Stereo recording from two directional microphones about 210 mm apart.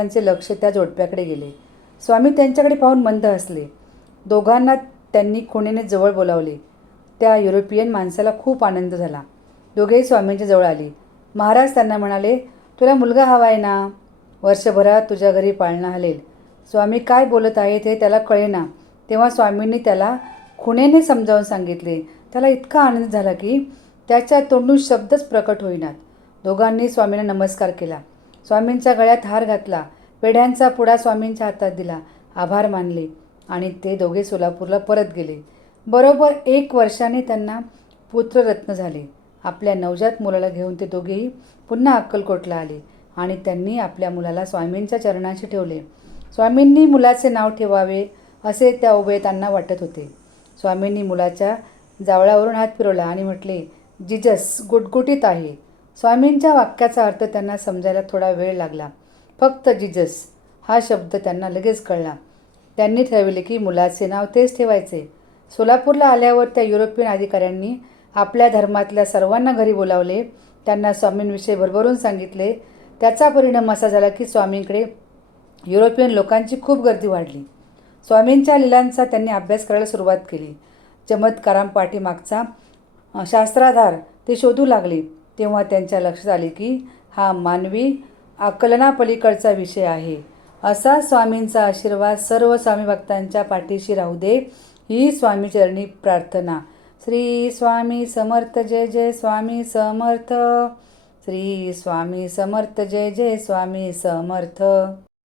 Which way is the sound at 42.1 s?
20° left (ahead or behind).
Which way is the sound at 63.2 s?
20° left (ahead or behind).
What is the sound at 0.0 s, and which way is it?
Speech, 20° left (ahead or behind).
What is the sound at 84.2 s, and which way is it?
A woman's voice, 20° left (ahead or behind).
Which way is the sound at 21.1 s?
20° left (ahead or behind).